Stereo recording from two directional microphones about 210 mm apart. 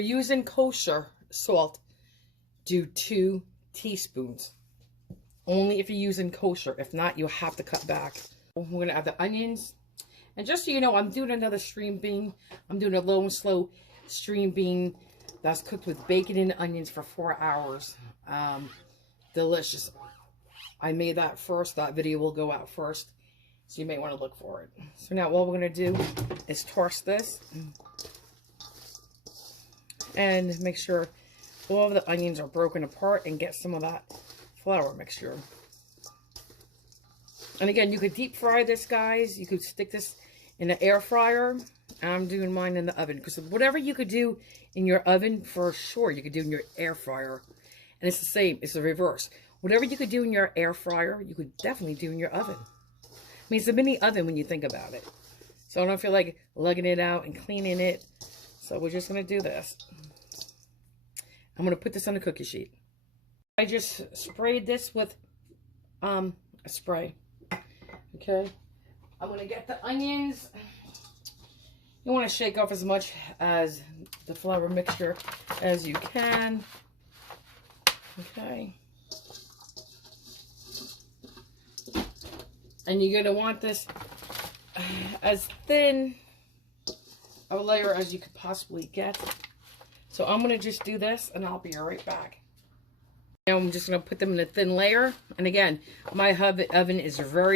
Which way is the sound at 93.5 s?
60° left (ahead or behind).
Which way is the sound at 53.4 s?
55° left (ahead or behind).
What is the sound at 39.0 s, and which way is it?
Speech, 55° left (ahead or behind).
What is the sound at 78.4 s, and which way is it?
Speech, 55° left (ahead or behind).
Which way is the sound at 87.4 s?
50° left (ahead or behind).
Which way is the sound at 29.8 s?
55° left (ahead or behind).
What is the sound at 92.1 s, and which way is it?
Speech, 40° left (ahead or behind).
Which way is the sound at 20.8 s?
55° left (ahead or behind).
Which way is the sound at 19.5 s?
55° left (ahead or behind).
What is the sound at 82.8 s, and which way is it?
Speech, 55° left (ahead or behind).